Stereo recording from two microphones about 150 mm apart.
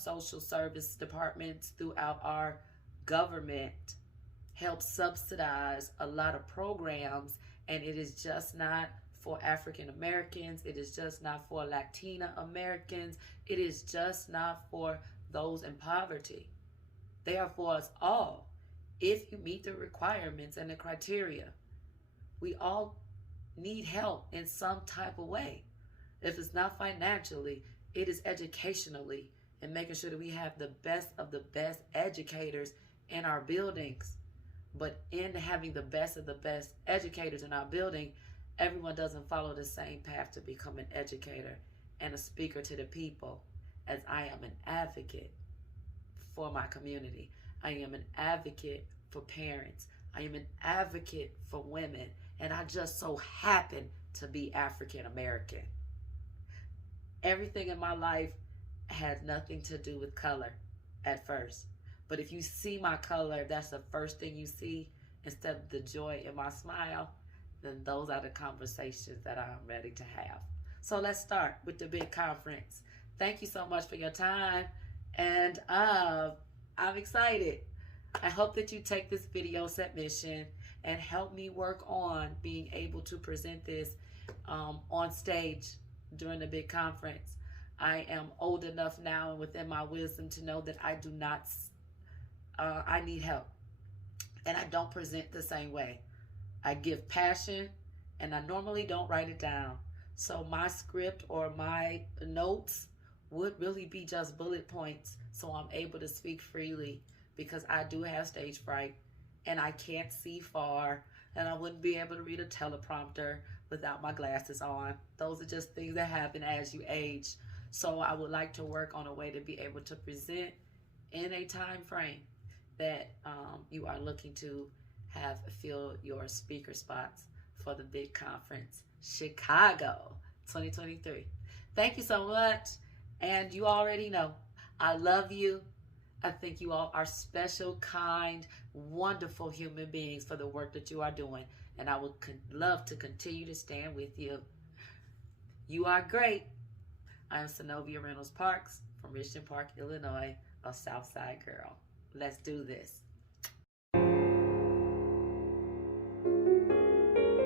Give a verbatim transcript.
social service departments throughout our government help subsidize a lot of programs, and it is just not for African Americans. It is just not for Latina Americans. It is just not for those in poverty. They are for us all. If you meet the requirements and the criteria, we all need help in some type of way. If it's not financially, it is educationally, and making sure that we have the best of the best educators in our buildings. But in having the best of the best educators in our building, everyone doesn't follow the same path to become an educator and a speaker to the people, as I am an advocate for my community. I am an advocate for parents. I am an advocate for women. And I just so happen to be African American. Everything in my life had nothing to do with color at first. But if you see my color, if that's the first thing you see, instead of the joy in my smile, then those are the conversations that I'm ready to have. So let's start with the big conference. Thank you so much for your time. And uh, I'm excited. I hope that you take this video submission and help me work on being able to present this um, on stage during the big conference. I am old enough now and within my wisdom to know that I do not, uh, I need help. And I don't present the same way. I give passion, and I normally don't write it down. So my script or my notes would really be just bullet points, so I'm able to speak freely, because I do have stage fright and I can't see far, and I wouldn't be able to read a teleprompter without my glasses on. Those are just things that happen as you age. So I would like to work on a way to be able to present in a time frame that um, you are looking to have fill your speaker spots for the big conference, Chicago twenty twenty-three. Thank you so much. And you already know, I love you. I think you all are special, kind, wonderful human beings for the work that you are doing. And I would love to continue to stand with you. You are great. I am Synovia Reynolds Parks from Richmond Park, Illinois, a Southside girl. Let's do this.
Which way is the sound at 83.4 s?
40° left (ahead or behind).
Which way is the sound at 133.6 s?
30° left (ahead or behind).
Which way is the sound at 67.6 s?
35° left (ahead or behind).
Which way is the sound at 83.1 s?
30° left (ahead or behind).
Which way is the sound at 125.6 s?
35° left (ahead or behind).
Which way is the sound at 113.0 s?
40° left (ahead or behind).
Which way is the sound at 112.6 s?
25° left (ahead or behind).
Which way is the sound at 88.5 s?
40° left (ahead or behind).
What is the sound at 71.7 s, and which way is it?
A woman's voice, 40° left (ahead or behind).